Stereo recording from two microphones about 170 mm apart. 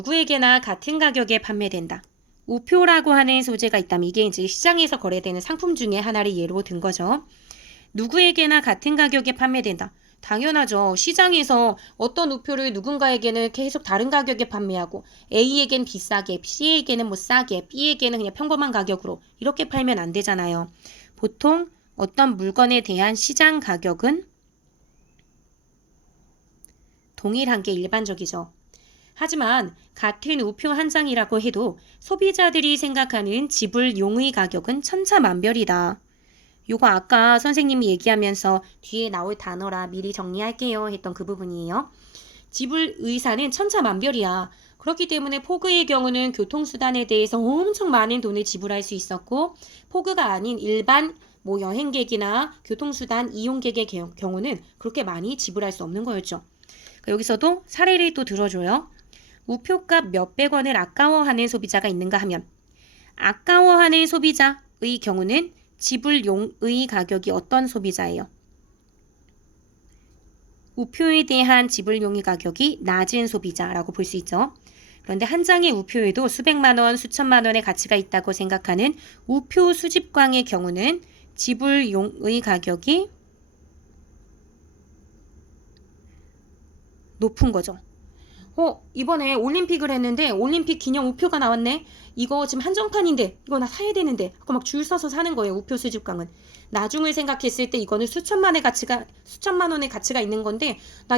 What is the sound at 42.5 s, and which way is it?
A woman's voice, 30° right (ahead or behind).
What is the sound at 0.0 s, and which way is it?
A woman's voice, 30° right (ahead or behind).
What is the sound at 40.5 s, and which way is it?
Speech, 15° right (ahead or behind).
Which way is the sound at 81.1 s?
50° right (ahead or behind).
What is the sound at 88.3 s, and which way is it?
A woman's voice, 25° right (ahead or behind).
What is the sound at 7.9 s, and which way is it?
Speech, 60° right (ahead or behind).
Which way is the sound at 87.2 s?
60° right (ahead or behind).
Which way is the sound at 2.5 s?
70° right (ahead or behind).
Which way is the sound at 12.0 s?
25° right (ahead or behind).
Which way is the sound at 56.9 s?
50° right (ahead or behind).